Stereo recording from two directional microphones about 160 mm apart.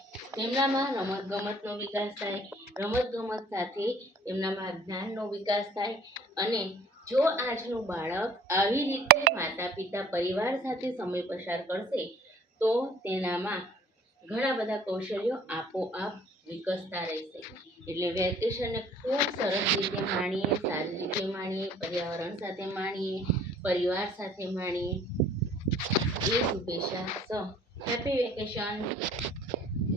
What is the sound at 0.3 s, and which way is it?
A woman's voice, 20° right (ahead or behind).